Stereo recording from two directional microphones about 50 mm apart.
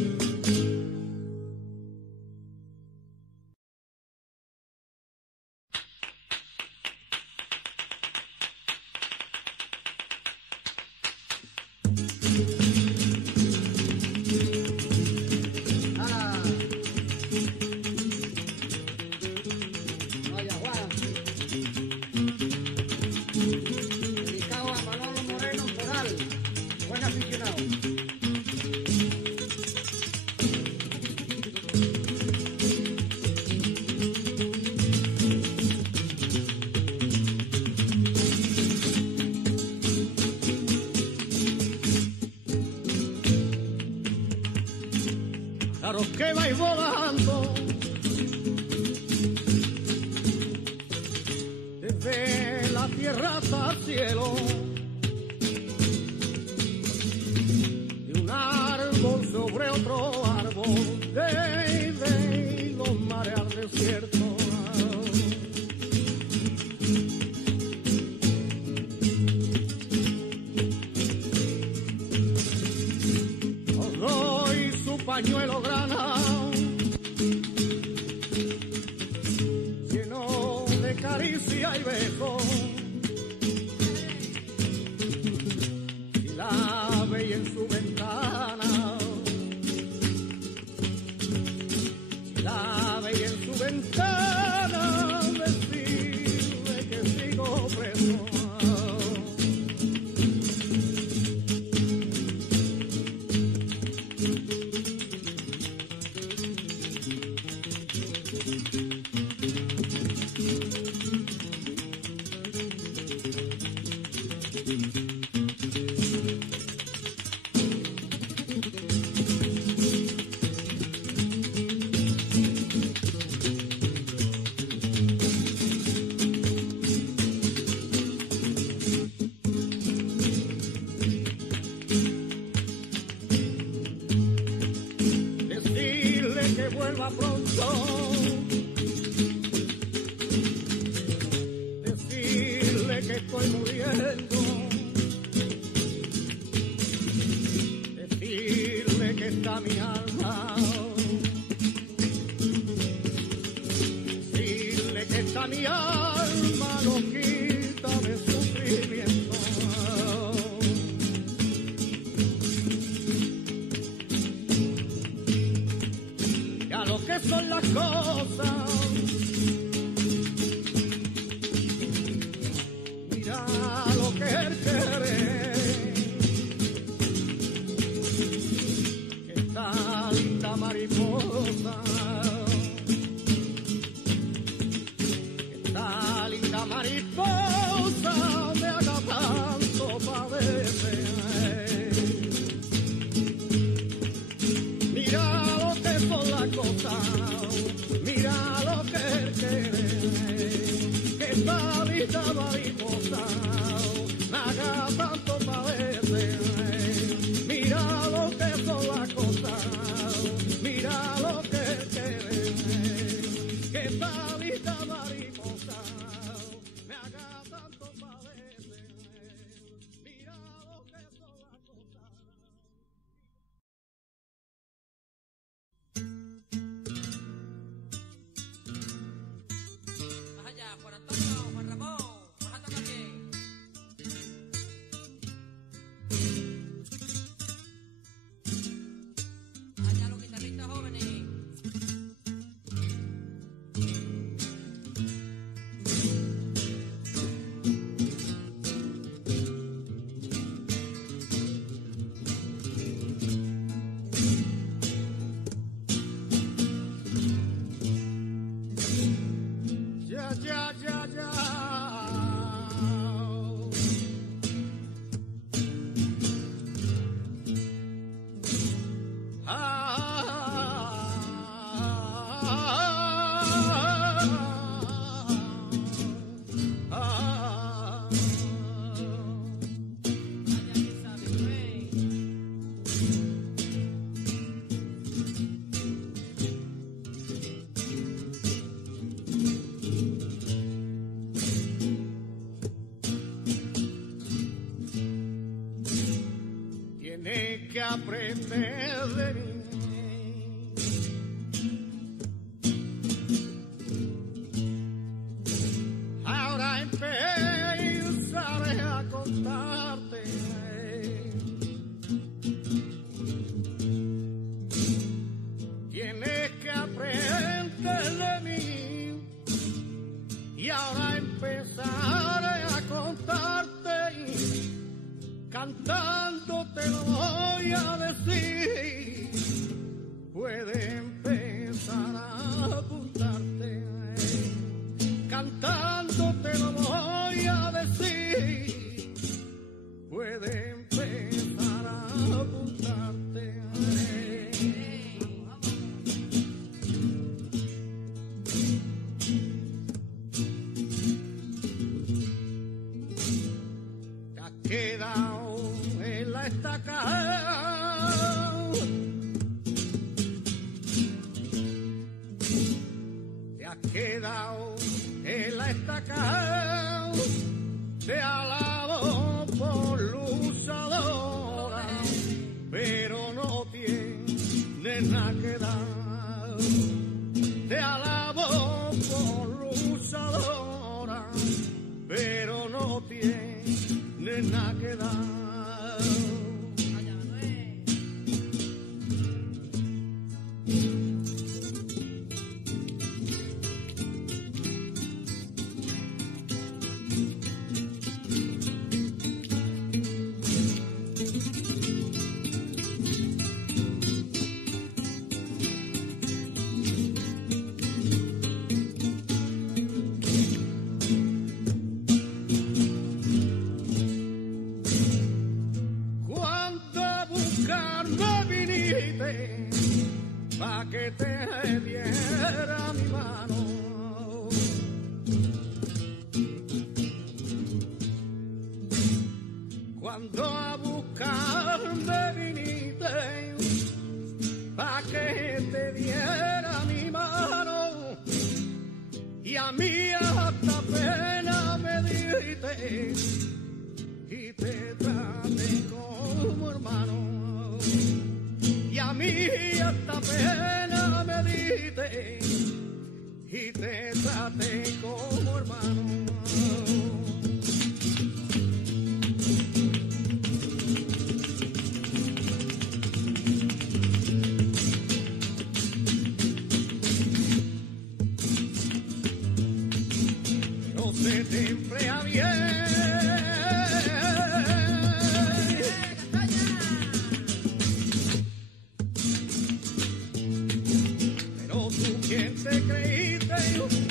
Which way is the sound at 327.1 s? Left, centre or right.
Left.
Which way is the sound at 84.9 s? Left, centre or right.
Left.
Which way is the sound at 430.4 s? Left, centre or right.
Left.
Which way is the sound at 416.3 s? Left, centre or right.
Left.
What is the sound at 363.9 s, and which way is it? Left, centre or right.
Music, left.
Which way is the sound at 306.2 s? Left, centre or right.
Left.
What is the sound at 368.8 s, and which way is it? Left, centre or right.
Music, left.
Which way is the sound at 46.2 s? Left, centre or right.
Left.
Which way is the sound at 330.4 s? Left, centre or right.
Left.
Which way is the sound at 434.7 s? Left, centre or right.
Left.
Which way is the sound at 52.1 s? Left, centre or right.
Left.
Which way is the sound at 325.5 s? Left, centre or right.
Left.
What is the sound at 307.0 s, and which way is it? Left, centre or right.
Music, left.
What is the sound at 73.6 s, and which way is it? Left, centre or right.
Music, left.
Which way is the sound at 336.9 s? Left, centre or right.
Left.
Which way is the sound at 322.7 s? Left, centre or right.
Left.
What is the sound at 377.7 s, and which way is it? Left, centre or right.
Music, left.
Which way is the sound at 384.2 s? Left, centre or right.
Left.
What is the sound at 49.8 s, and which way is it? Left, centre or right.
Music, left.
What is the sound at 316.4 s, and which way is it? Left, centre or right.
Music, left.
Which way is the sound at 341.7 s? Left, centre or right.
Left.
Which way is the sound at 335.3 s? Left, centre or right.
Left.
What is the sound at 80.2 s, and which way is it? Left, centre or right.
Music, left.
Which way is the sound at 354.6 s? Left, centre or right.
Centre.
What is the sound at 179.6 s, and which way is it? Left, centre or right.
Music, left.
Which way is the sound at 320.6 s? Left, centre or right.
Left.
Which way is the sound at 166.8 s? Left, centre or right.
Left.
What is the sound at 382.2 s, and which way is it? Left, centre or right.
Music, left.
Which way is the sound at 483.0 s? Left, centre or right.
Left.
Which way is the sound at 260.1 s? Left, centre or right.
Left.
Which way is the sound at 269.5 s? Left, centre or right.
Left.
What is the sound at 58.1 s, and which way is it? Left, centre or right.
Music, left.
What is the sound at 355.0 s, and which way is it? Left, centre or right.
Music, left.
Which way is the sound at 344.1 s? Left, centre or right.
Left.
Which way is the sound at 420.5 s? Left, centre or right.
Left.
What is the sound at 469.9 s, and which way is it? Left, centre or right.
Music, left.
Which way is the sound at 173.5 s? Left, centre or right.
Left.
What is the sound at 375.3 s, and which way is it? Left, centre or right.
Music, left.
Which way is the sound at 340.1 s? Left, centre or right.
Left.